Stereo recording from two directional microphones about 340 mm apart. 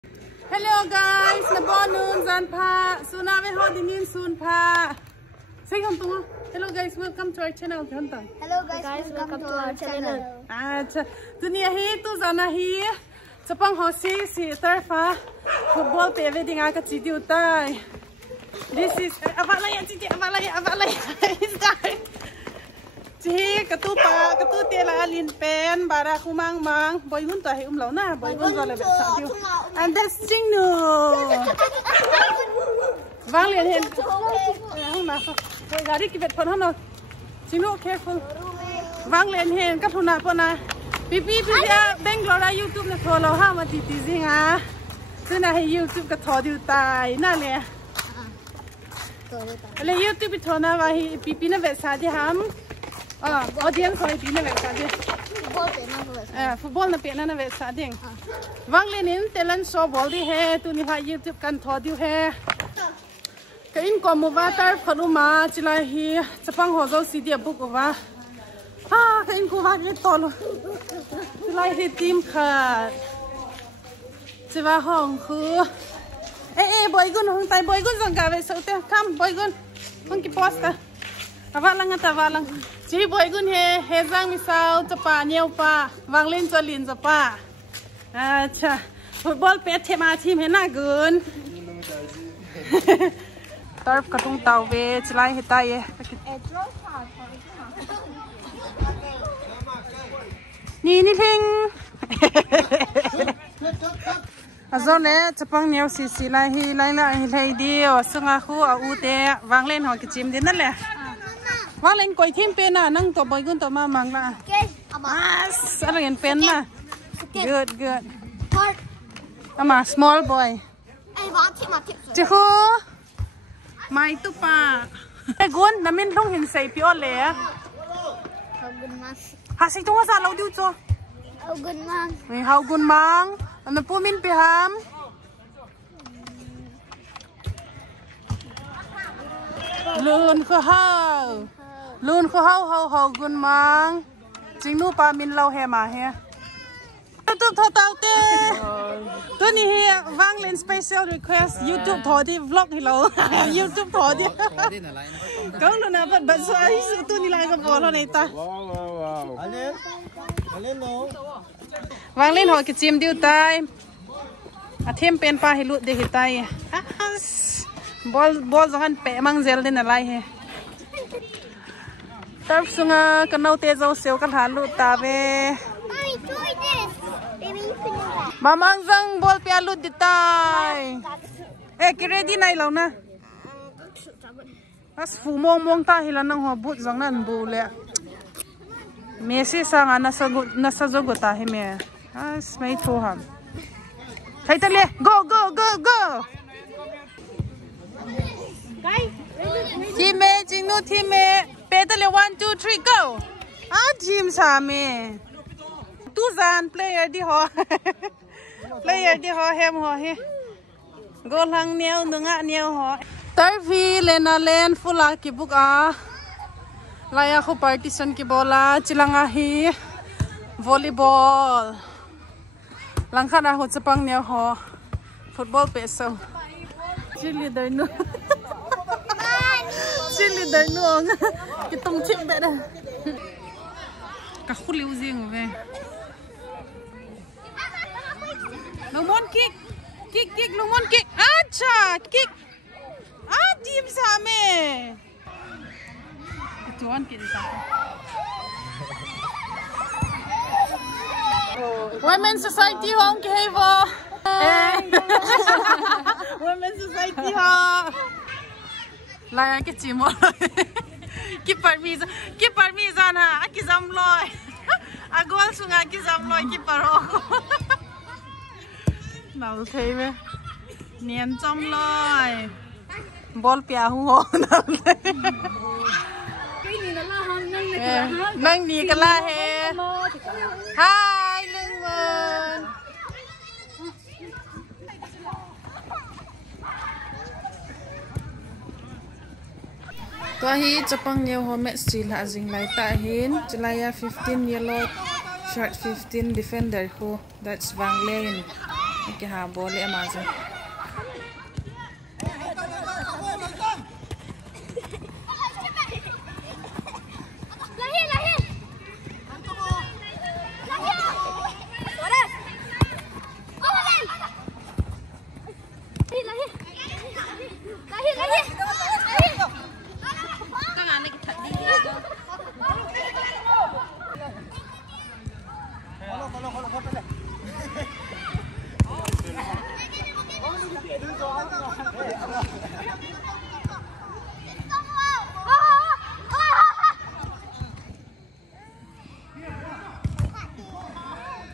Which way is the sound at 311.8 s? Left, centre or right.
Centre.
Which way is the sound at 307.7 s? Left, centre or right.
Centre.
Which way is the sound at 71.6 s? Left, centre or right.
Centre.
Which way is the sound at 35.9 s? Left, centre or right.
Centre.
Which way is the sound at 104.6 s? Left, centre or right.
Centre.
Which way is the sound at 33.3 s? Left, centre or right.
Centre.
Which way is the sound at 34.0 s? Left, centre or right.
Centre.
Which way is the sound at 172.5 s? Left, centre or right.
Centre.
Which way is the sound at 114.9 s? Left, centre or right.
Centre.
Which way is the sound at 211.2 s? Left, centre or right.
Centre.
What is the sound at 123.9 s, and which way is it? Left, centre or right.
Speech, centre.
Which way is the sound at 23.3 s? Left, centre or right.
Centre.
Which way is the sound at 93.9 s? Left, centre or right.
Centre.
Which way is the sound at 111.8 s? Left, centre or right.
Centre.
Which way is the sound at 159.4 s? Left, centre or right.
Centre.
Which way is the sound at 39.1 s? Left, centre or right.
Centre.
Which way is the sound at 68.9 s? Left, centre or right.
Centre.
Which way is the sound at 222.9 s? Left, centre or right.
Centre.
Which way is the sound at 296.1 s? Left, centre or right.
Centre.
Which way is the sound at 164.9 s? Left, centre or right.
Centre.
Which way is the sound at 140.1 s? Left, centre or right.
Centre.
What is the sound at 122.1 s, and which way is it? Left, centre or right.
Speech, centre.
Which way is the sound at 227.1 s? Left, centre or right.
Centre.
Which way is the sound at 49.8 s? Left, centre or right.
Centre.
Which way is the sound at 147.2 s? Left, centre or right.
Centre.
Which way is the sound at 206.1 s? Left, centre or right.
Centre.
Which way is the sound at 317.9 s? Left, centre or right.
Centre.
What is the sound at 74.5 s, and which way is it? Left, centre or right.
Speech, centre.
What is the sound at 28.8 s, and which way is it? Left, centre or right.
Speech, centre.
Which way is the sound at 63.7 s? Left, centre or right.
Centre.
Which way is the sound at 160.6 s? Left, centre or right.
Centre.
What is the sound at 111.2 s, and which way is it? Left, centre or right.
Children playing, right.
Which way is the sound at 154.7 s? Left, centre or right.
Right.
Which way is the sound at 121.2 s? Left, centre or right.
Centre.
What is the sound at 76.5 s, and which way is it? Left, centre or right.
Speech, centre.